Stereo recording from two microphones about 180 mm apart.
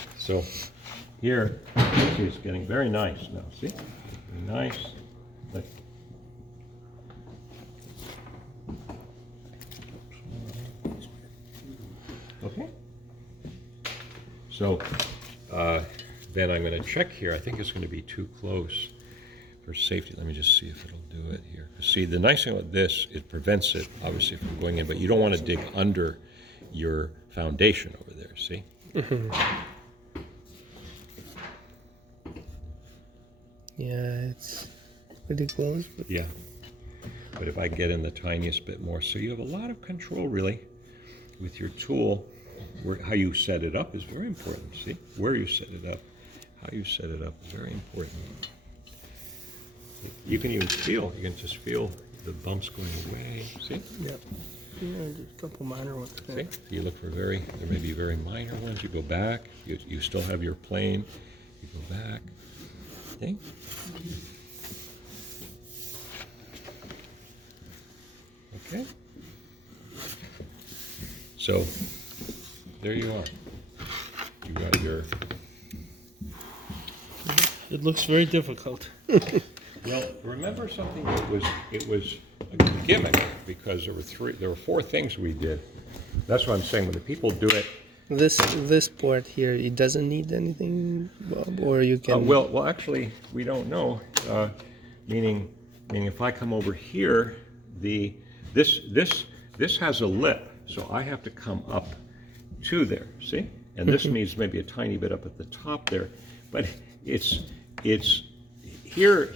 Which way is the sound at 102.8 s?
10° left (ahead or behind).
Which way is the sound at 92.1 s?
25° right (ahead or behind).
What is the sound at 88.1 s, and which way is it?
Speech, 55° right (ahead or behind).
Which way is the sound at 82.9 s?
70° right (ahead or behind).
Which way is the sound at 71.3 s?
70° right (ahead or behind).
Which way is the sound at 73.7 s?
35° right (ahead or behind).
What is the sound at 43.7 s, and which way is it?
Speech, 50° right (ahead or behind).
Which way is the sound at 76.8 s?
50° right (ahead or behind).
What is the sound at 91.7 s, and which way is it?
Speech, 55° right (ahead or behind).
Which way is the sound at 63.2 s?
65° right (ahead or behind).